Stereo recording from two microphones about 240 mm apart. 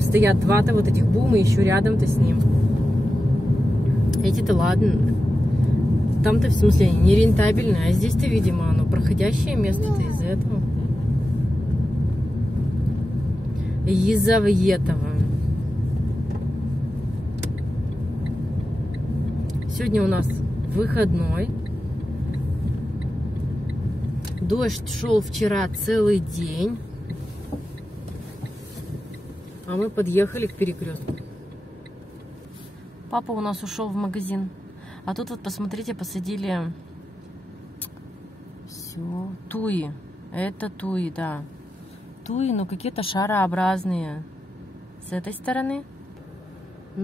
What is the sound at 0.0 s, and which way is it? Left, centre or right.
Speech, centre.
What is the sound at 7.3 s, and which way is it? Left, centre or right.
Speech, centre.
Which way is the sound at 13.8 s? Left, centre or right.
Centre.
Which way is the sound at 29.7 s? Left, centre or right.
Centre.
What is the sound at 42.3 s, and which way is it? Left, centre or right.
Speech, left.